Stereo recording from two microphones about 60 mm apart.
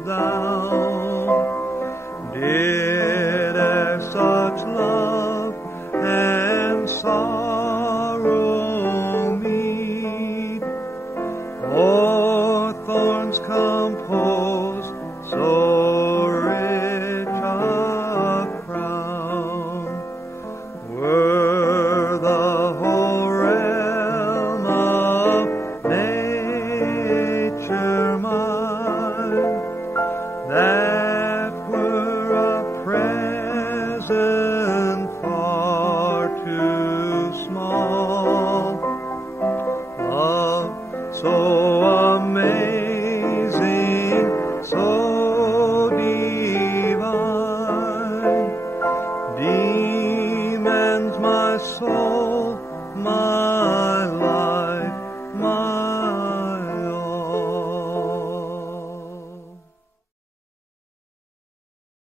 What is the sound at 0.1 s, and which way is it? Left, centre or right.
Music, left.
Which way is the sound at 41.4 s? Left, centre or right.
Left.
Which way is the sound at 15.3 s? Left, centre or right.
Left.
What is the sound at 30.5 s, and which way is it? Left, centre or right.
Music, left.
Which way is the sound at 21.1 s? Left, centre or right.
Left.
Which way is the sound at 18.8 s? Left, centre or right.
Left.